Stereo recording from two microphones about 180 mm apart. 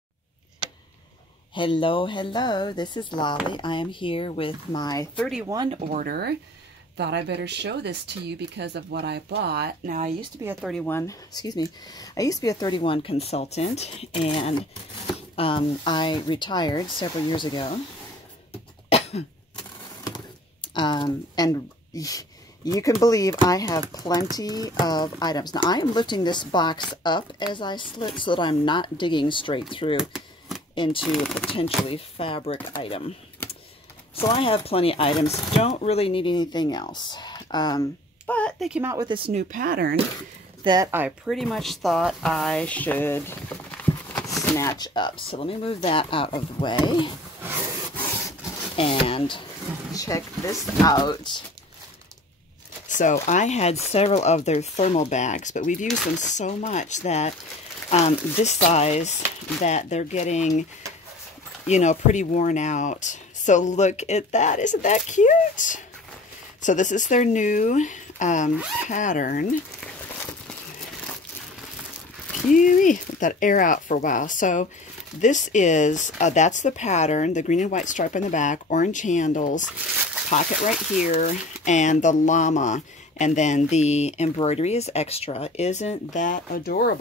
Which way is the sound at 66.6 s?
45° left (ahead or behind).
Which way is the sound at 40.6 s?
20° right (ahead or behind).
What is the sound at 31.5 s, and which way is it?
Speech, 30° left (ahead or behind).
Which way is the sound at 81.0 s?
50° left (ahead or behind).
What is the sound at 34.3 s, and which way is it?
Speech, 30° left (ahead or behind).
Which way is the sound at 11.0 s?
20° left (ahead or behind).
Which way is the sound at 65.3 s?
45° left (ahead or behind).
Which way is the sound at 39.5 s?
50° right (ahead or behind).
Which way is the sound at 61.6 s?
40° left (ahead or behind).